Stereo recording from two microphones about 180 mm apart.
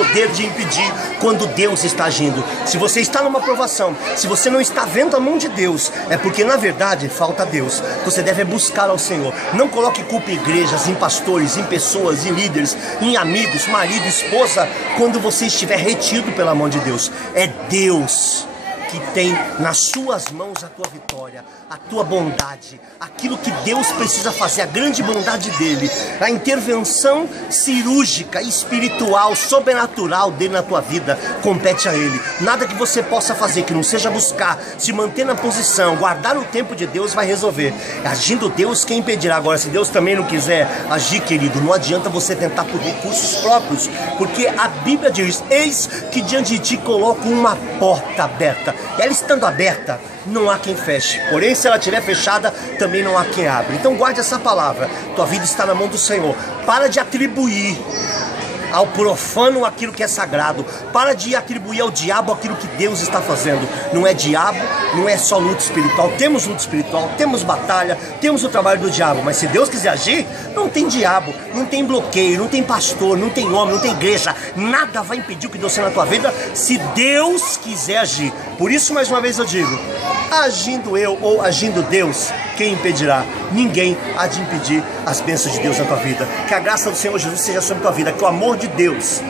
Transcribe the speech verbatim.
poder de impedir quando Deus está agindo. Se você está numa provação, se você não está vendo a mão de Deus, é porque na verdade falta Deus. Você deve buscar ao Senhor. Não coloque culpa em igrejas, em pastores, em pessoas, em líderes, em amigos, marido, esposa, quando você estiver retido pela mão de Deus. É Deus que tem nas suas mãos a tua vitória, a tua bondade, aquilo que Deus precisa fazer, a grande bondade dele, a intervenção cirúrgica, espiritual, sobrenatural dele na tua vida, compete a ele. Nada que você possa fazer que não seja buscar, se manter na posição, guardar o tempo de Deus vai resolver. Agindo Deus, quem impedirá? Agora, se Deus também não quiser agir, querido, não adianta você tentar por recursos próprios, porque a Bíblia diz: eis que diante de ti coloco uma porta aberta. Ela estando aberta, não há quem feche. Porém, se ela estiver fechada, também não há quem abra. Então guarde essa palavra. Tua vida está na mão do Senhor. Para de atribuir ao profano aquilo que é sagrado. Para de atribuir ao diabo aquilo que Deus está fazendo. Não é diabo, não é só luta espiritual. Temos luta espiritual, temos batalha, temos o trabalho do diabo. Mas se Deus quiser agir, não tem diabo, não tem bloqueio, não tem pastor, não tem homem, não tem igreja. Nada vai impedir o que Deus tem na tua vida, se Deus quiser agir. Por isso, mais uma vez eu digo: agindo eu ou agindo Deus, quem impedirá? Ninguém há de impedir as bênçãos de Deus na tua vida. Que a graça do Senhor Jesus seja sobre a tua vida. Que o amor de Deus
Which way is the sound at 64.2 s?
Centre (ahead or behind).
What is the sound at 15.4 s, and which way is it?
Speech, centre (ahead or behind).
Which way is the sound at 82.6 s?
Centre (ahead or behind).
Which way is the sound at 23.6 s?
Centre (ahead or behind).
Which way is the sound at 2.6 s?
20° right (ahead or behind).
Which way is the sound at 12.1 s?
5° right (ahead or behind).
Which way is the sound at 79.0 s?
Centre (ahead or behind).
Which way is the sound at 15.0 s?
20° right (ahead or behind).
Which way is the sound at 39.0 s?
5° left (ahead or behind).